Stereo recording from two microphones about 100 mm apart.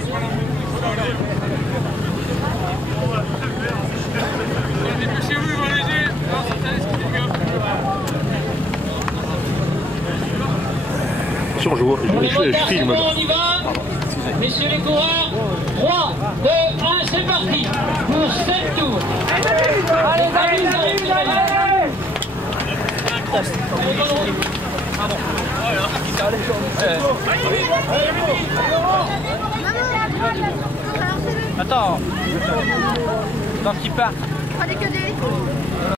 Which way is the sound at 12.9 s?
20° right (ahead or behind).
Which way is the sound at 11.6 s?
Centre (ahead or behind).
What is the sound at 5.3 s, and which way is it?
Vehicle, centre (ahead or behind).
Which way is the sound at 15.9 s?
20° right (ahead or behind).